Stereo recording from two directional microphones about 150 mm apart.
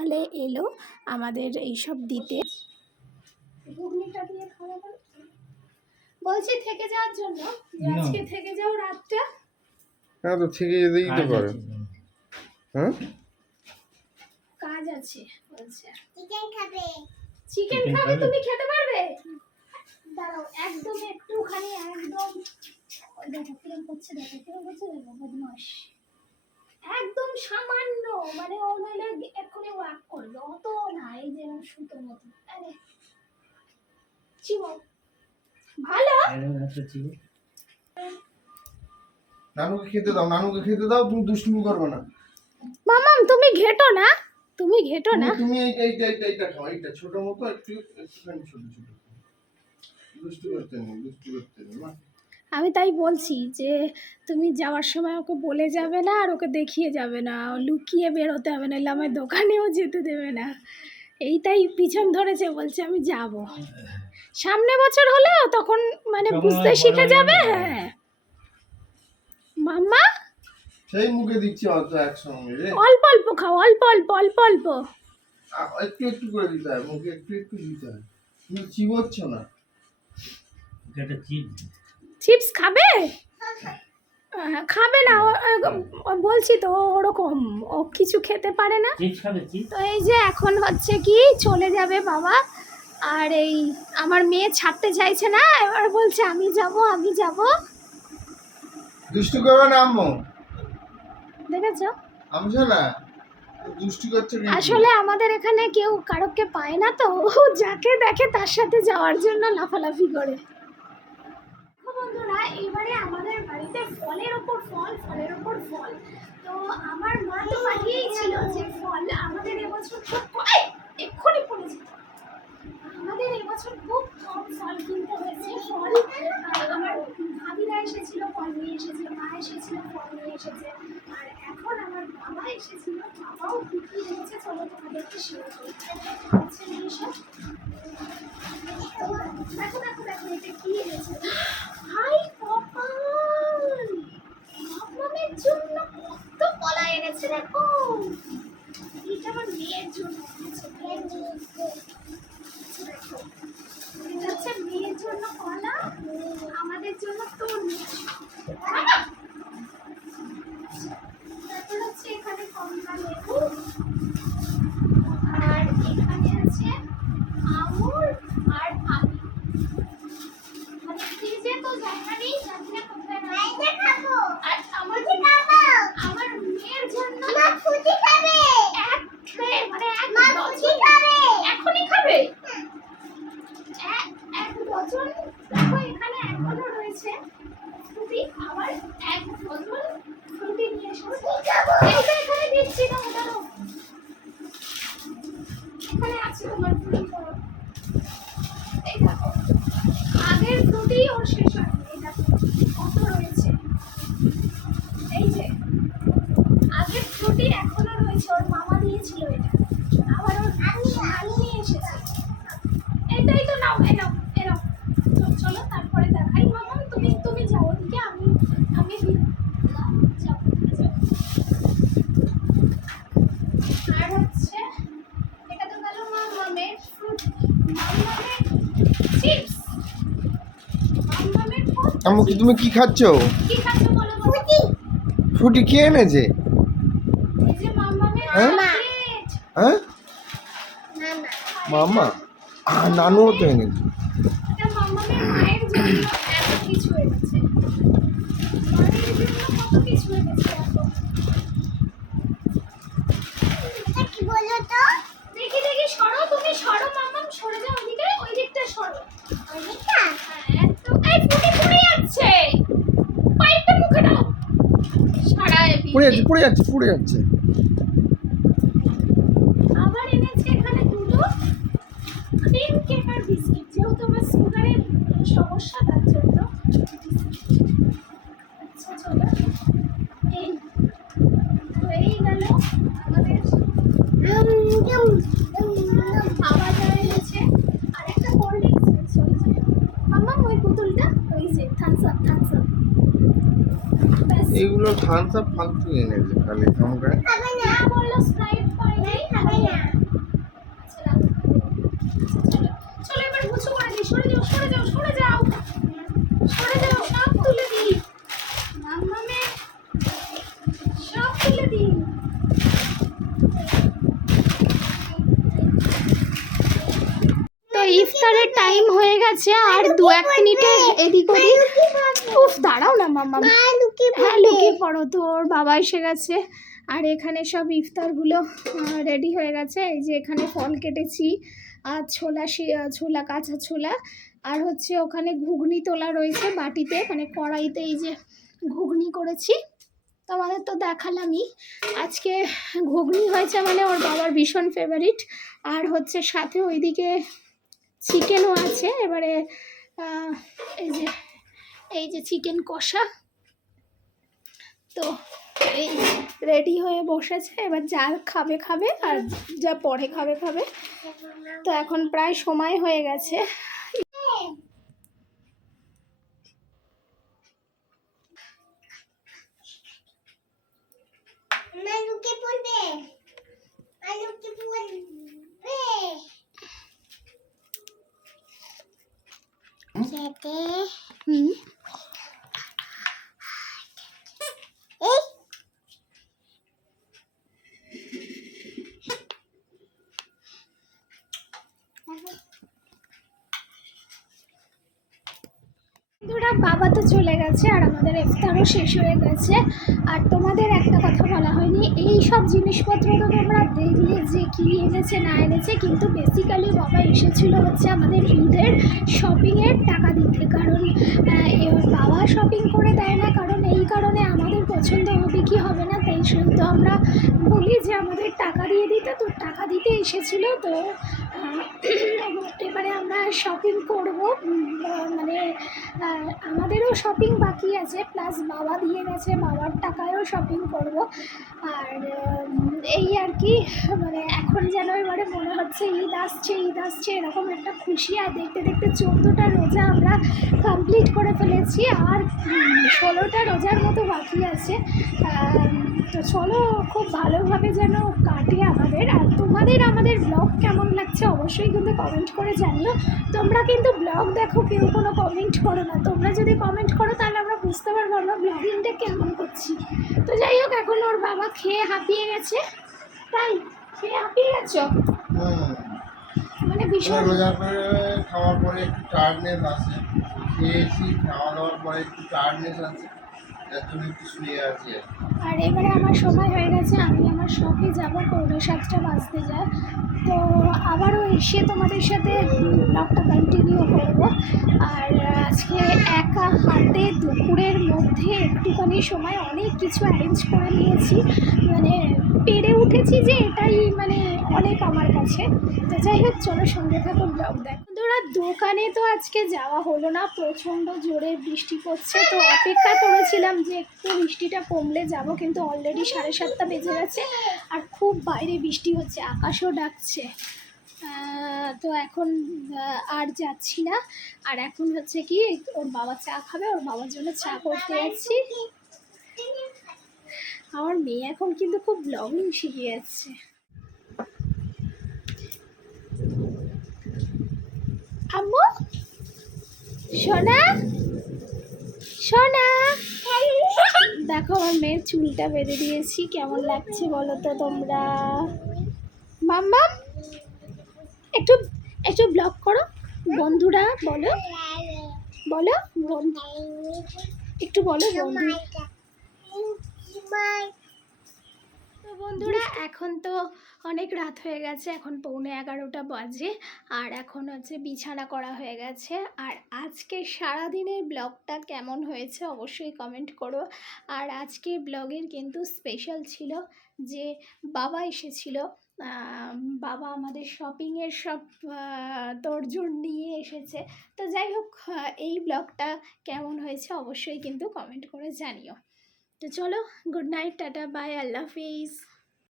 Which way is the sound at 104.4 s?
Centre (ahead or behind).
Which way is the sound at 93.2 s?
Centre (ahead or behind).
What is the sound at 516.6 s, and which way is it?
A woman's voice, 5° left (ahead or behind).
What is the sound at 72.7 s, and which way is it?
Speech, 10° right (ahead or behind).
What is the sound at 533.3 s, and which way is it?
Whimper, 5° left (ahead or behind).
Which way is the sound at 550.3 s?
Centre (ahead or behind).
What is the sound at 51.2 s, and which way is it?
A woman's voice, 15° right (ahead or behind).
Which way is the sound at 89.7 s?
5° right (ahead or behind).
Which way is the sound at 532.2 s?
10° left (ahead or behind).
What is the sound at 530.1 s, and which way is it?
A woman's voice, 10° left (ahead or behind).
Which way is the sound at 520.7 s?
10° left (ahead or behind).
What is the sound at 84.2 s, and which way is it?
Speech, 10° right (ahead or behind).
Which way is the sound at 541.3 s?
20° left (ahead or behind).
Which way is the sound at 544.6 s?
Centre (ahead or behind).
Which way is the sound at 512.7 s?
10° left (ahead or behind).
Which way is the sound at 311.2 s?
5° left (ahead or behind).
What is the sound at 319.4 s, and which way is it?
A child's voice, 10° left (ahead or behind).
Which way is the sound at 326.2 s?
5° left (ahead or behind).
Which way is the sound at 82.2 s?
15° right (ahead or behind).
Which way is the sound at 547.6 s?
20° left (ahead or behind).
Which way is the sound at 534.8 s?
10° left (ahead or behind).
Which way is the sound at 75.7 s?
15° left (ahead or behind).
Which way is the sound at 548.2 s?
5° left (ahead or behind).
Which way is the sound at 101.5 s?
5° right (ahead or behind).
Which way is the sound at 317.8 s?
5° left (ahead or behind).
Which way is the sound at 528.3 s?
5° left (ahead or behind).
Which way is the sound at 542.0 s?
35° left (ahead or behind).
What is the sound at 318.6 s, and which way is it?
Child singing, 10° left (ahead or behind).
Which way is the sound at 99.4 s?
10° left (ahead or behind).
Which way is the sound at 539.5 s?
20° left (ahead or behind).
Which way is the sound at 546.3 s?
5° left (ahead or behind).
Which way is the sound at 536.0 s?
5° left (ahead or behind).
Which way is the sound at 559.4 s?
10° left (ahead or behind).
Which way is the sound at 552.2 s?
5° left (ahead or behind).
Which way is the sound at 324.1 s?
10° left (ahead or behind).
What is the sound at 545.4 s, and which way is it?
A child's voice, 20° left (ahead or behind).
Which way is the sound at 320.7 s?
25° left (ahead or behind).